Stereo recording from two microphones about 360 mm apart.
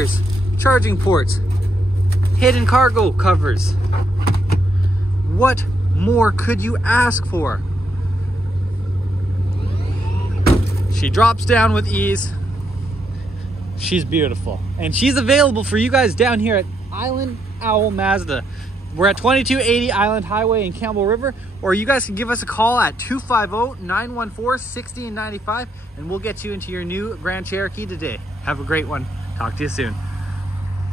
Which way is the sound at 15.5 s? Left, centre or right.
Centre.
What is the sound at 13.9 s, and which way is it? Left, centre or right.
Speech, centre.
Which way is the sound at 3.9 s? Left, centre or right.
Left.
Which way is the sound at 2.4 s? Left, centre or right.
Centre.